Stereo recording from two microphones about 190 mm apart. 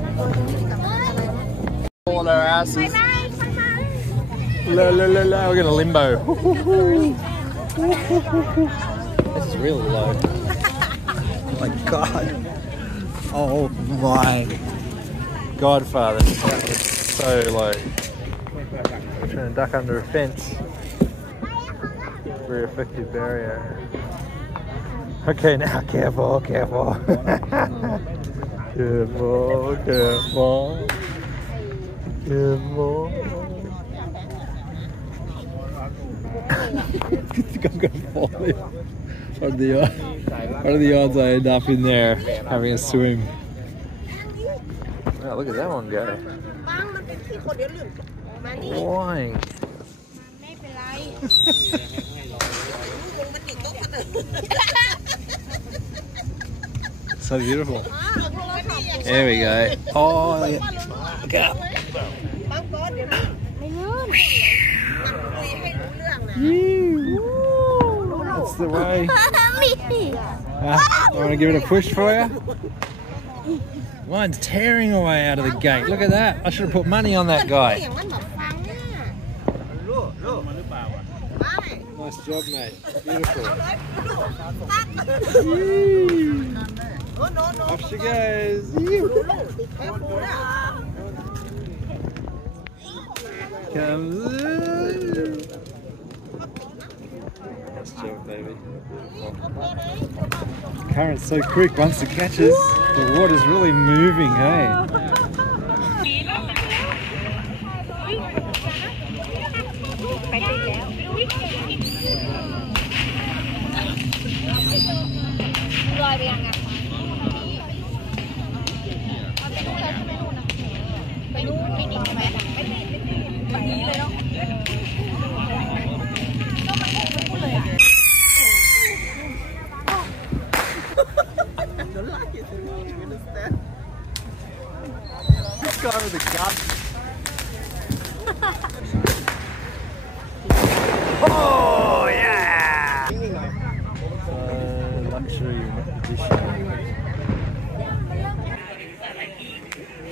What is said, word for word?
All on our asses. La, la, la, la. We're gonna limbo. This is really low. Oh my god. Oh my godfather. That was so low. We're trying to duck under a fence. Very effective barrier. Okay, now careful, careful. Careful, careful. Careful. I think I'm gonna fall in. What are the, what are the odds I end up in there having a swim? Wow, look at that one go. Flying. So beautiful. There we go. Oh, yeah. Look out. That's the way. Uh, I want to give it a push for you. Mine's tearing away out of the gate. Look at that. I should have put money on that guy. Nice job, mate. Beautiful. Off she goes. Comes in. Nice job, baby. The current's so quick. Once it catches, the water's really moving, hey? This guy with a gun. Oh yeah! Uh, luxury edition.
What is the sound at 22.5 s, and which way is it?
Speech, 15° right (ahead or behind).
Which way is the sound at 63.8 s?
20° right (ahead or behind).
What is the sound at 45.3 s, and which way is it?
Speech, 25° right (ahead or behind).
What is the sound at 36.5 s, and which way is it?
Speech, 25° right (ahead or behind).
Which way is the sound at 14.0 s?
20° right (ahead or behind).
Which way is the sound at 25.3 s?
15° right (ahead or behind).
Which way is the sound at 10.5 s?
20° right (ahead or behind).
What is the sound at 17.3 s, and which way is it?
Speech, 5° right (ahead or behind).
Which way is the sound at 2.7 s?
30° left (ahead or behind).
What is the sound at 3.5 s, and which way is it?
Music, 50° left (ahead or behind).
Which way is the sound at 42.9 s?
35° right (ahead or behind).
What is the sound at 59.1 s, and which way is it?
Speech, 10° right (ahead or behind).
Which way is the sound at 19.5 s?
Centre (ahead or behind).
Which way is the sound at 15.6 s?
10° right (ahead or behind).